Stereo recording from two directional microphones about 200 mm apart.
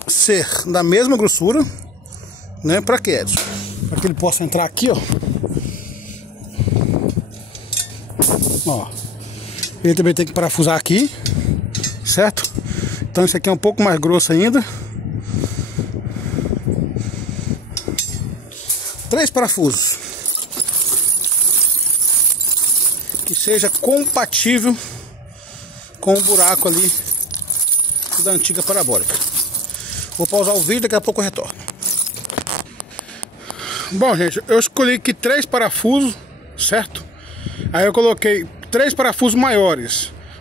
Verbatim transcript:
ser da mesma grossura, né? Para que, Edson? Para que ele possa entrar aqui, ó. Ó. Ele também tem que parafusar aqui, certo? Então esse aqui é um pouco mais grosso ainda. Três parafusos que seja compatível com o buraco ali da antiga parabólica. Vou pausar o vídeo, daqui a pouco eu retorno. Bom, gente, eu escolhi aqui três parafusos, certo? Aí eu coloquei três parafusos maiores,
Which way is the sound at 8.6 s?
35° left (ahead or behind).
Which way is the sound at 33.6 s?
Centre (ahead or behind).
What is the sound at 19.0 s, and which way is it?
Speech, 25° left (ahead or behind).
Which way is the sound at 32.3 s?
40° left (ahead or behind).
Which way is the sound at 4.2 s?
50° left (ahead or behind).